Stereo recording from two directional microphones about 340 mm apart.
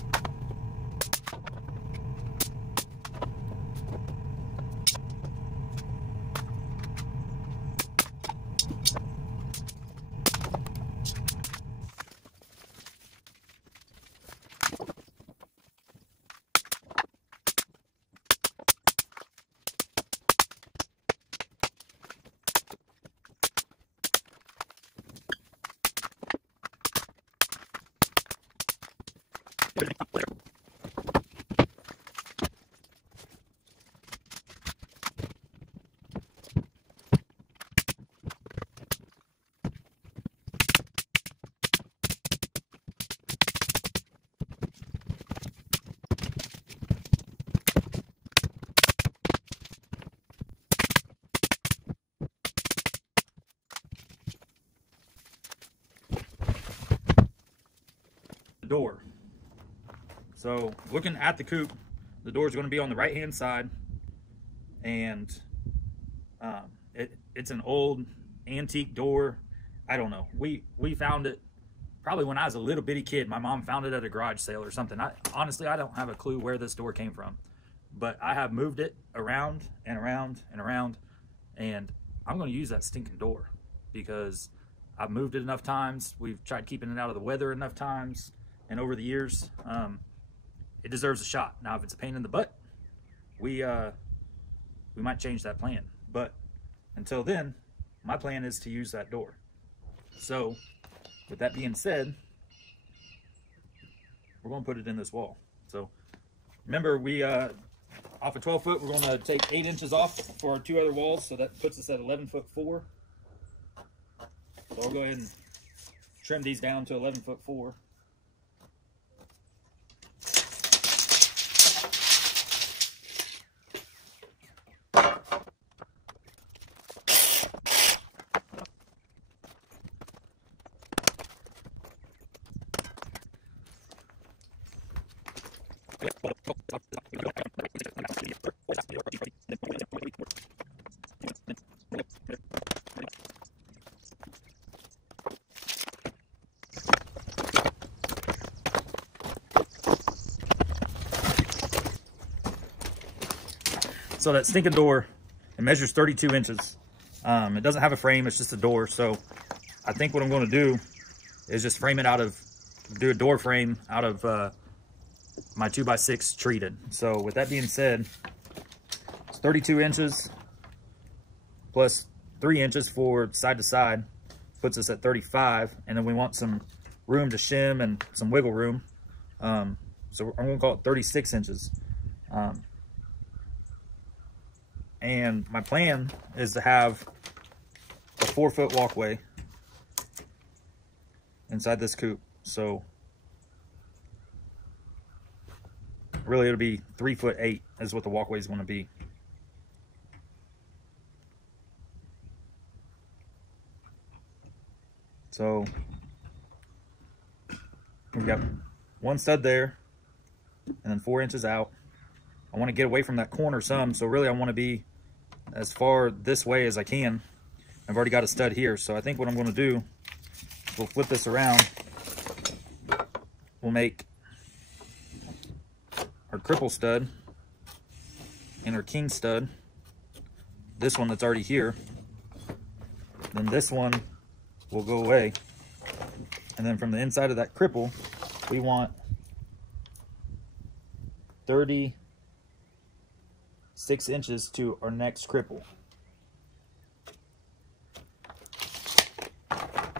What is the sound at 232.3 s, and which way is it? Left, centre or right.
Vehicle, centre.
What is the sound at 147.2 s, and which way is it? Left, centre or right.
Chewing, centre.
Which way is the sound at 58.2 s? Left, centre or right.
Centre.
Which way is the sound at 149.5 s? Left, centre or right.
Centre.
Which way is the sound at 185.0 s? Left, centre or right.
Centre.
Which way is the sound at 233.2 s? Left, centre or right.
Centre.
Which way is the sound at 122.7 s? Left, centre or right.
Centre.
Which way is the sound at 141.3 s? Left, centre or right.
Centre.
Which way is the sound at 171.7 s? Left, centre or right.
Centre.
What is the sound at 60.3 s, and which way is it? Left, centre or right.
Speech, centre.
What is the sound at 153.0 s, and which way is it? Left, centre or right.
Speech, centre.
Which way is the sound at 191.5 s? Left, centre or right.
Centre.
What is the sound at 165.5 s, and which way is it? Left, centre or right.
Speech, centre.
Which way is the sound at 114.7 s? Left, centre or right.
Centre.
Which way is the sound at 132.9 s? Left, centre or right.
Centre.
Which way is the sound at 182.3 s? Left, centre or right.
Centre.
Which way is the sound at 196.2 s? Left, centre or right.
Centre.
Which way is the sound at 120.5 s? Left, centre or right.
Centre.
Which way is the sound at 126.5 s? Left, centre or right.
Centre.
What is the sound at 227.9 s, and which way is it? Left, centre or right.
Vehicle, right.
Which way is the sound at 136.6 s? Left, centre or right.
Centre.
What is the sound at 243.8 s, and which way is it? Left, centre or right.
Speech, centre.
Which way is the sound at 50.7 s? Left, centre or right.
Centre.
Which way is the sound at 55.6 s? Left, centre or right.
Centre.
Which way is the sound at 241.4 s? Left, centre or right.
Centre.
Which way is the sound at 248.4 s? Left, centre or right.
Centre.